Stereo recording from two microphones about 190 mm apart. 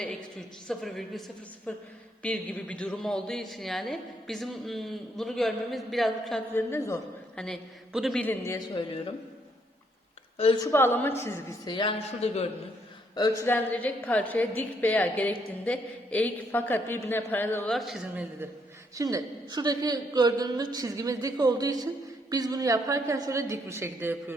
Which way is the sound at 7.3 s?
5° left (ahead or behind).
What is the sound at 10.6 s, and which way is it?
A woman's voice, 10° left (ahead or behind).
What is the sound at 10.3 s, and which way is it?
A woman's voice, 30° left (ahead or behind).